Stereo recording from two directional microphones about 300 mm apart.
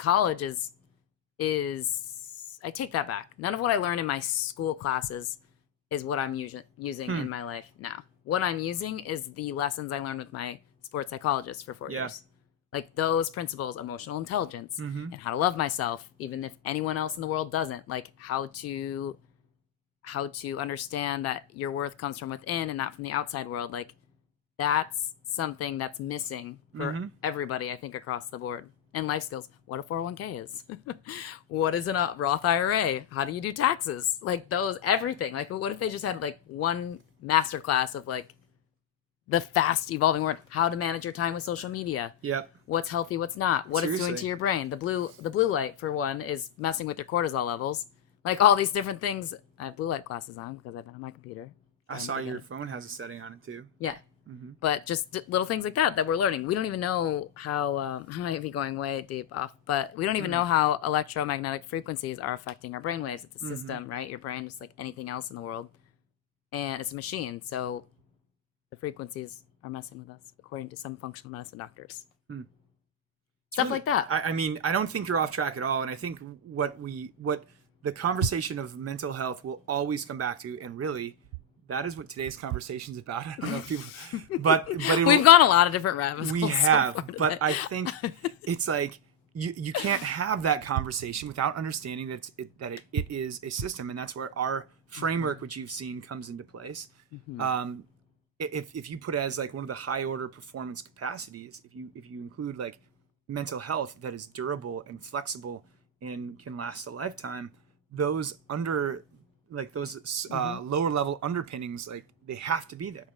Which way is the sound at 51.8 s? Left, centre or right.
Right.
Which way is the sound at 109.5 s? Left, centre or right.
Right.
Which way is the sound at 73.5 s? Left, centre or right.
Left.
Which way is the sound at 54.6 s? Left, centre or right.
Left.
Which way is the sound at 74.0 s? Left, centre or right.
Right.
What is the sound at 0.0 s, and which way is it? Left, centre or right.
Speech, left.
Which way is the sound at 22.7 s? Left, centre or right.
Left.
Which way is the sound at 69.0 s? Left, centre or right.
Left.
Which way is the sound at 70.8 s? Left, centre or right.
Left.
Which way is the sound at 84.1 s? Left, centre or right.
Left.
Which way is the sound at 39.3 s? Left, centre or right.
Left.